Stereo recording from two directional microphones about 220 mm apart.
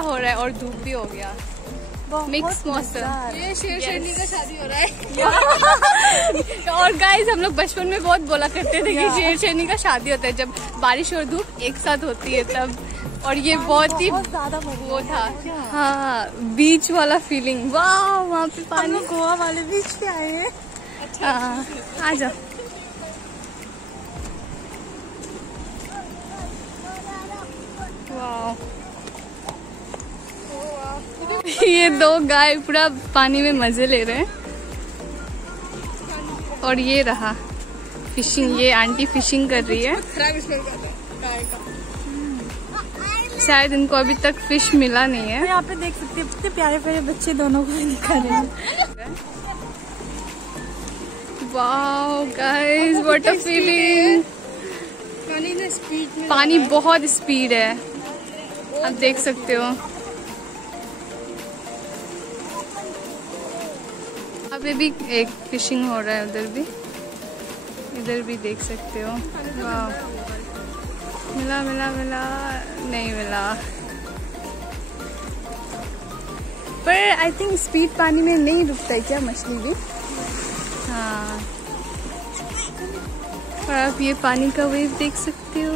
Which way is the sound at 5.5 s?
10° right (ahead or behind).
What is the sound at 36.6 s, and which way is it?
A woman's voice, centre (ahead or behind).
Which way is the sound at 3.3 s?
45° left (ahead or behind).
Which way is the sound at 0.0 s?
Centre (ahead or behind).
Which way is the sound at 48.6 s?
25° left (ahead or behind).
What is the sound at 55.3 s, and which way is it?
Speech, 40° left (ahead or behind).